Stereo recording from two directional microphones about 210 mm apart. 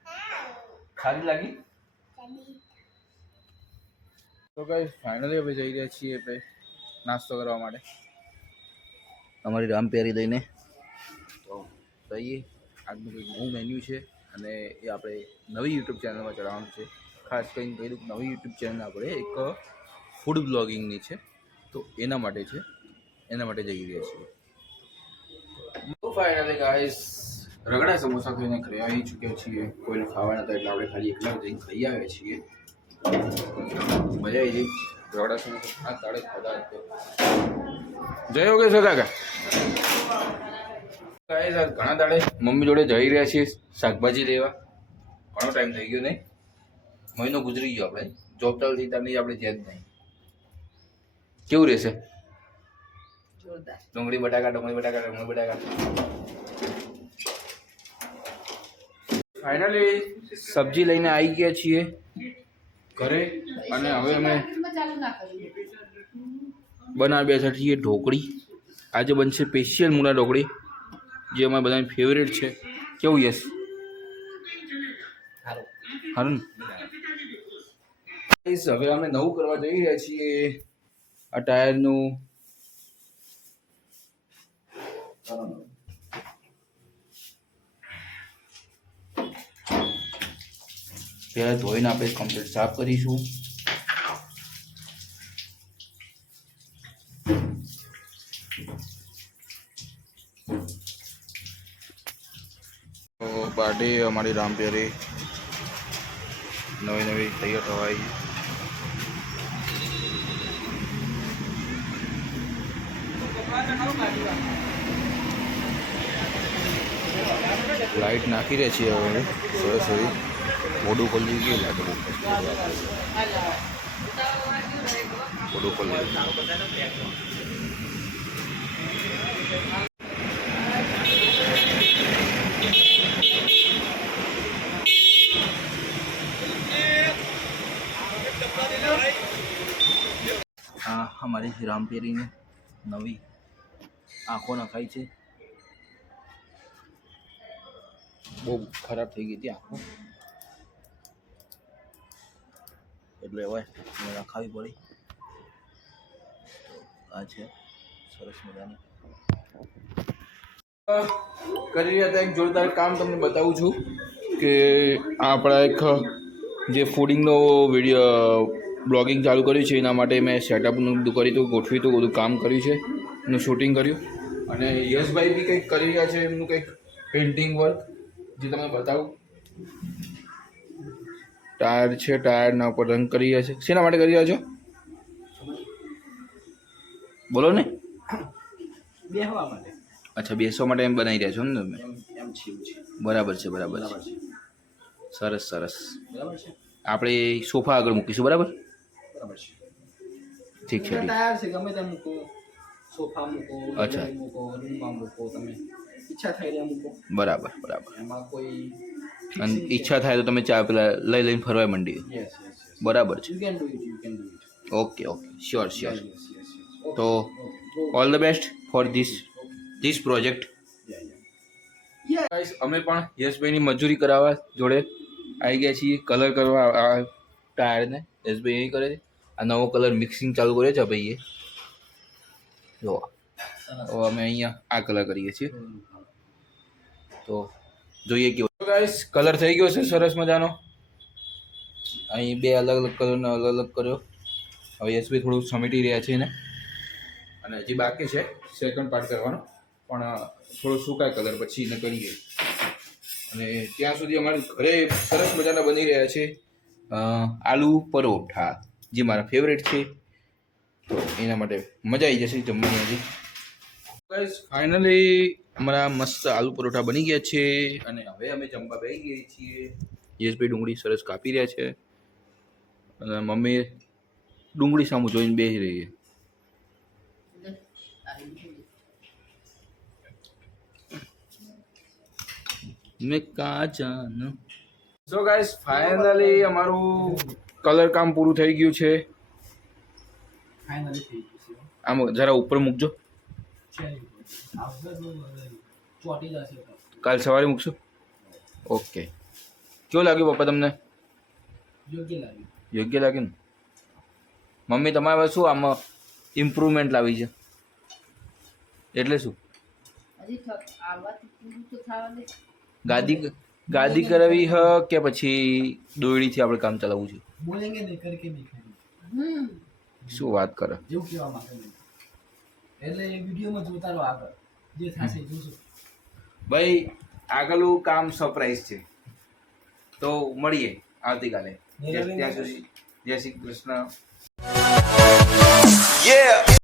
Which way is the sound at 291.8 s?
5° right (ahead or behind).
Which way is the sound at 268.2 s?
15° left (ahead or behind).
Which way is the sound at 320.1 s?
10° right (ahead or behind).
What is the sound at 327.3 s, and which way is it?
Speech, 10° left (ahead or behind).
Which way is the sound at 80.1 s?
35° left (ahead or behind).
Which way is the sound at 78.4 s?
45° left (ahead or behind).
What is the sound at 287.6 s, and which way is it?
Speech, 5° right (ahead or behind).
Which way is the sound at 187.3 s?
5° right (ahead or behind).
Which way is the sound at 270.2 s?
10° right (ahead or behind).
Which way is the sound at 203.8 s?
10° right (ahead or behind).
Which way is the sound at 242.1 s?
Centre (ahead or behind).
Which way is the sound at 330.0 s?
10° left (ahead or behind).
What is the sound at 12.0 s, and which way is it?
A man's voice, centre (ahead or behind).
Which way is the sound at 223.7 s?
Centre (ahead or behind).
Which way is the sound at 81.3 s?
5° right (ahead or behind).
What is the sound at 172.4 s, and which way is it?
Speech, 20° left (ahead or behind).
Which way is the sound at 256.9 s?
5° right (ahead or behind).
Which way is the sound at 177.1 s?
15° left (ahead or behind).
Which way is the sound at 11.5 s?
5° left (ahead or behind).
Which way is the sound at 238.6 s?
10° left (ahead or behind).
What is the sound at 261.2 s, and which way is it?
Speech, centre (ahead or behind).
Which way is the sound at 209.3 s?
5° right (ahead or behind).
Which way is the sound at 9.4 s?
5° right (ahead or behind).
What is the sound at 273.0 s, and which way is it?
Speech, 5° right (ahead or behind).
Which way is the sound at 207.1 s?
10° right (ahead or behind).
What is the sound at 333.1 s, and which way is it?
Speech, 10° left (ahead or behind).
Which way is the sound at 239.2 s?
Centre (ahead or behind).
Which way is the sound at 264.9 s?
Centre (ahead or behind).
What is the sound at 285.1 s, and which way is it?
Speech, 20° left (ahead or behind).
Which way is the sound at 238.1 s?
5° right (ahead or behind).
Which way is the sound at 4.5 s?
30° left (ahead or behind).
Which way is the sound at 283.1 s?
5° right (ahead or behind).